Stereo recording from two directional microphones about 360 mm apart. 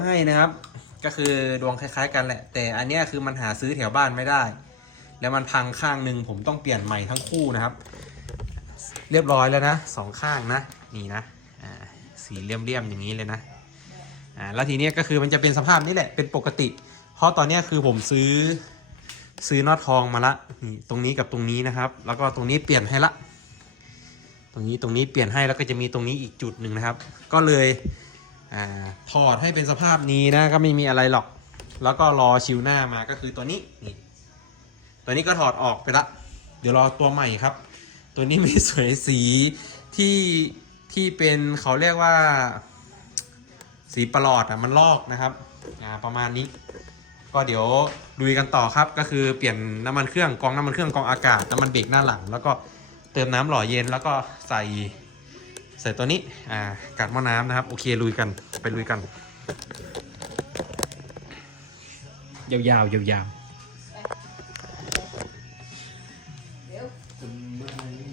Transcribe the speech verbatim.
ให้นะครับก็คือดวงคล้ายๆกันแหละแต่อันนี้คือมันหาซื้อแถวบ้านไม่ได้แล้วมันพังข้างหนึ่งผมต้องเปลี่ยนใหม่ทั้งคู่นะครับเรียบร้อยแล้วนะสองข้างนะนี่นะอ่าสีเลี่ยมๆอย่างนี้เลยนะอ่าแล้วทีนี้ก็คือมันจะเป็นสภาพนี้แหละเป็นปกติเพราะตอนนี้คือผมซื้อซื้อน็อตทองมาละนี่ตรงนี้กับตรงนี้นะครับแล้วก็ตรงนี้เปลี่ยนให้ละตรงนี้ตรงนี้เปลี่ยนให้แล้วก็จะมีตรงนี้อีกจุดหนึ่งนะครับก็เลยอ่าถอดให้เป็นสภาพนี้นะก็ไม่มีอะไรหรอกแล้วก็รอชิวหน้ามาก็คือตัวนี้นี่ตัวนี้ก็ถอดออกไปละเดี๋ยวรอตัวใหม่ครับตัวนี้ไม่สวยสีที่ที่เป็นเขาเรียกว่าสีประหลอดอ่ะมันลอกนะครับอ่าประมาณนี้ก็เดี๋ยวดูกันต่อครับก็คือเปลี่ยนน้ำมันเครื่องกองน้ำมันเครื่องกองอากาศน้ำมันเบรกหน้าหลังแล้วก็เติมน้ำหล่อเย็นแล้วก็ใส่ใส่ตัวนี้อ่ากัดหม้อน้ำนะครับโอเคลุยกันไปลุยกันยาวๆยาวๆ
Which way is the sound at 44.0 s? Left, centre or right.
Centre.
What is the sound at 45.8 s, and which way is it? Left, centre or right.
Speech, centre.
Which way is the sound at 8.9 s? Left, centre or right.
Centre.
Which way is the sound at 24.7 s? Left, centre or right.
Centre.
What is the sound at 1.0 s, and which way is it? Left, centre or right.
Speech, centre.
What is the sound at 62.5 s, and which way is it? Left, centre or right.
Speech, right.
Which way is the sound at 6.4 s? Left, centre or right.
Centre.